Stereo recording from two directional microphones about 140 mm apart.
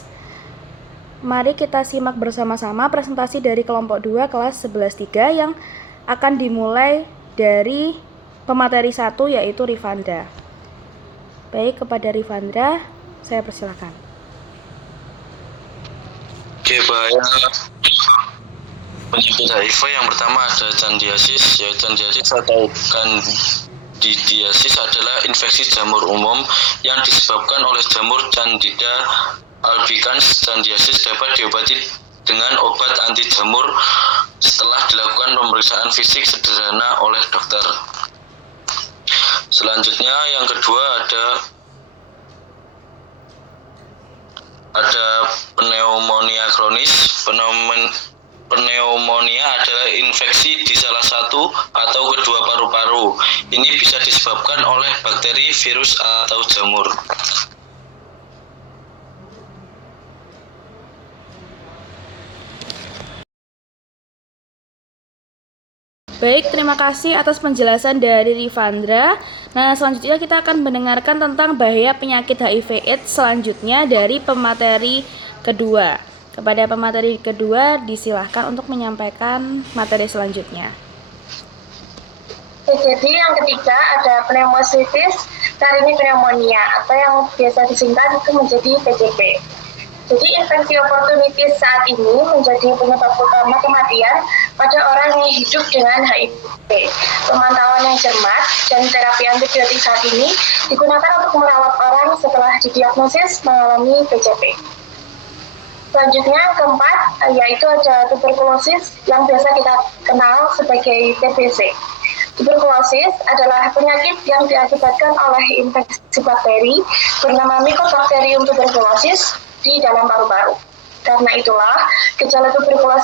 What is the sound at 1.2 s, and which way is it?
A woman's voice, 25° right (ahead or behind).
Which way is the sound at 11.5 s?
20° right (ahead or behind).